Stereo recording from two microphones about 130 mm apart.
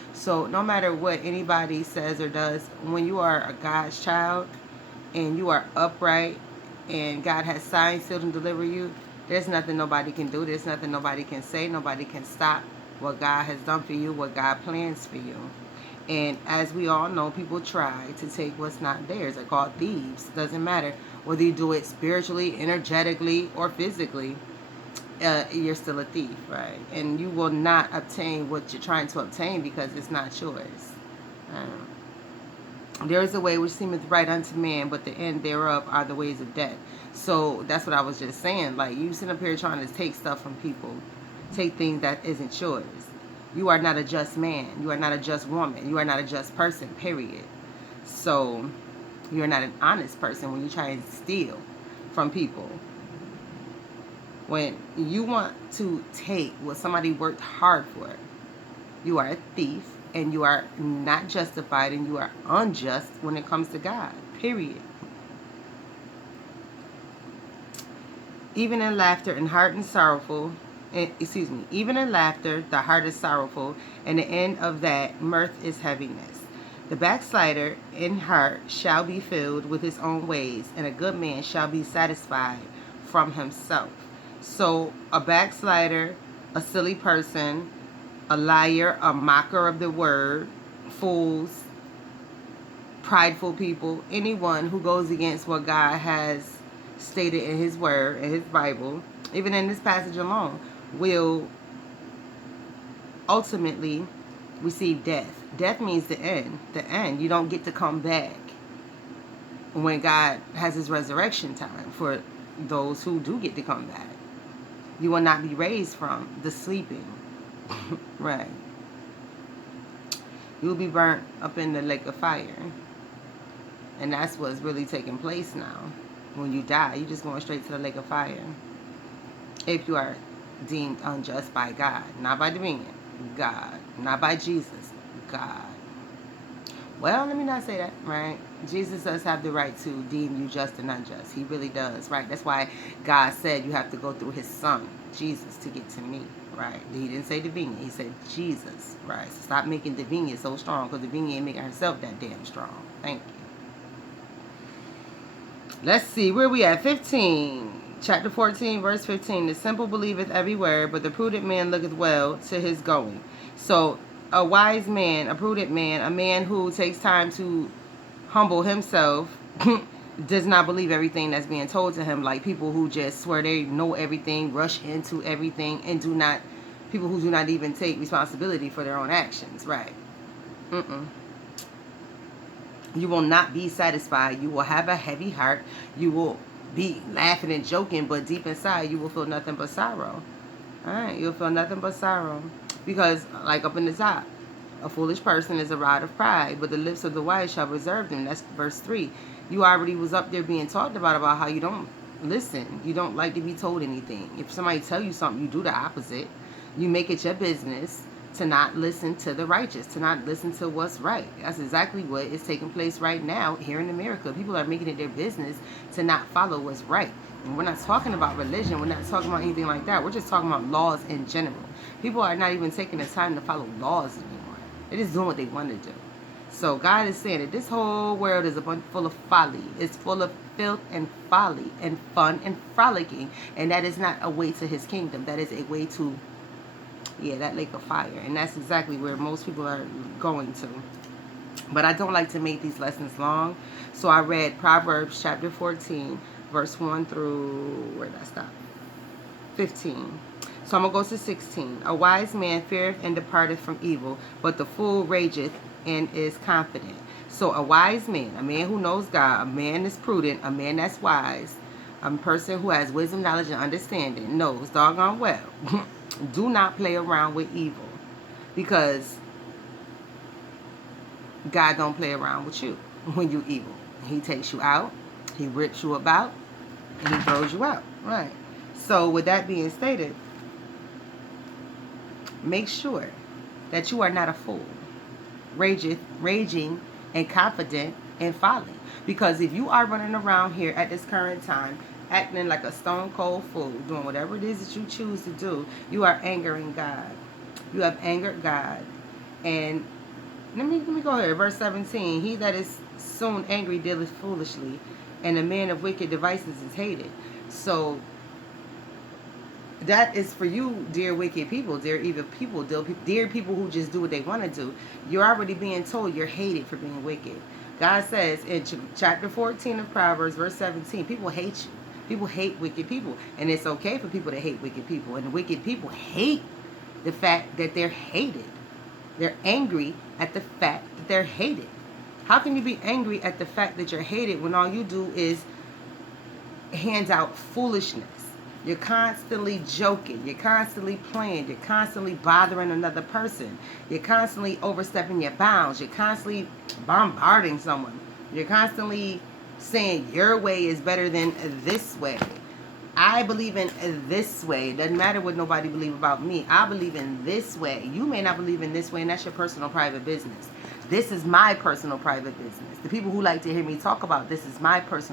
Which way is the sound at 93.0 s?
45° left (ahead or behind).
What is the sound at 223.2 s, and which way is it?
Speech, 10° left (ahead or behind).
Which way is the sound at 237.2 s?
45° left (ahead or behind).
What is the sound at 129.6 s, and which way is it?
Speech, 45° left (ahead or behind).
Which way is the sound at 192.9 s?
50° left (ahead or behind).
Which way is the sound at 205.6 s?
55° left (ahead or behind).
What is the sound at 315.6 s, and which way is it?
Speech, 55° left (ahead or behind).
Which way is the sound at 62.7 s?
45° left (ahead or behind).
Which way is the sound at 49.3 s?
50° left (ahead or behind).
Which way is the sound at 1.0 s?
55° left (ahead or behind).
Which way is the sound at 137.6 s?
60° left (ahead or behind).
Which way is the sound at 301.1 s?
45° left (ahead or behind).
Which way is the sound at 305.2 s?
50° left (ahead or behind).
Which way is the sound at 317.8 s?
60° left (ahead or behind).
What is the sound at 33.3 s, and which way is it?
Speech, 45° left (ahead or behind).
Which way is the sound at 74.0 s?
45° left (ahead or behind).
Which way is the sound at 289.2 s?
55° left (ahead or behind).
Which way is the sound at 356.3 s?
60° left (ahead or behind).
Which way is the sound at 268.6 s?
40° left (ahead or behind).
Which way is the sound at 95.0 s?
55° left (ahead or behind).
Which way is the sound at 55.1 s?
45° left (ahead or behind).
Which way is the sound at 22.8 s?
55° left (ahead or behind).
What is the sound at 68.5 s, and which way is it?
Speech, 45° left (ahead or behind).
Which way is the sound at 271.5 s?
55° left (ahead or behind).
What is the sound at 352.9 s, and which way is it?
A man's voice, 60° left (ahead or behind).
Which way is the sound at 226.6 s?
50° left (ahead or behind).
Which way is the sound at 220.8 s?
55° left (ahead or behind).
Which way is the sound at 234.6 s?
50° left (ahead or behind).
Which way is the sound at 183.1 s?
45° left (ahead or behind).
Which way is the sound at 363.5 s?
15° left (ahead or behind).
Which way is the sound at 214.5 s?
60° left (ahead or behind).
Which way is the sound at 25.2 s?
55° left (ahead or behind).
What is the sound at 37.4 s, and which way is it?
Speech, 50° left (ahead or behind).